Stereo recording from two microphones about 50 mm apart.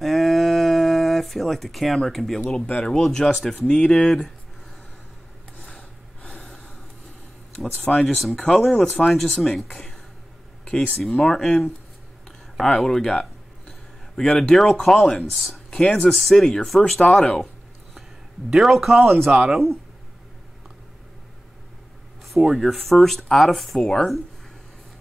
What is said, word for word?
Uh, I feel like the camera can be a little better. We'll adjust if needed. Let's find you some color. Let's find you some ink. Casey Martin. All right, what do we got? We got a Darryl Collins, Kansas City, your first auto. Darryl Collins auto for your first out of four.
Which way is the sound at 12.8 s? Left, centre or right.
Centre.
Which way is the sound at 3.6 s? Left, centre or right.
Centre.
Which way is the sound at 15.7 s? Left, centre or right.
Centre.